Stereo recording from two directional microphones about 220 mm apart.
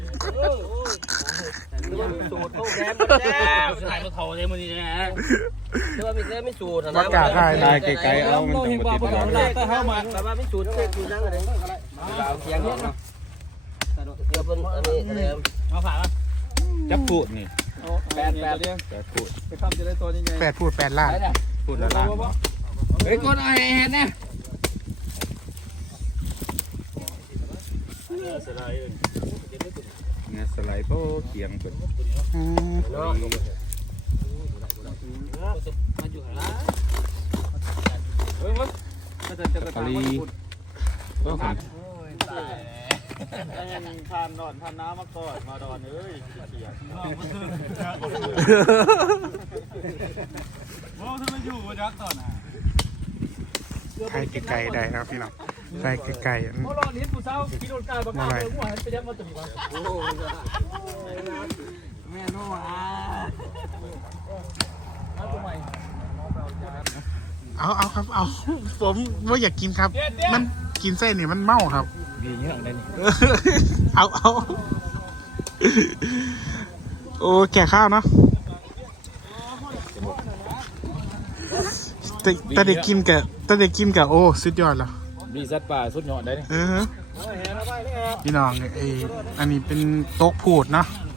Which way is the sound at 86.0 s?
5° left (ahead or behind).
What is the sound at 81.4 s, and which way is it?
Speech, 10° left (ahead or behind).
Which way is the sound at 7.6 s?
50° left (ahead or behind).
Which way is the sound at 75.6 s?
15° left (ahead or behind).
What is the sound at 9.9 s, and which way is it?
Speech, centre (ahead or behind).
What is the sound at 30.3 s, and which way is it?
Speech, 45° left (ahead or behind).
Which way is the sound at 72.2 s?
45° left (ahead or behind).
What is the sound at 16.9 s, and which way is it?
Speech, 50° left (ahead or behind).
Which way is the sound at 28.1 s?
5° left (ahead or behind).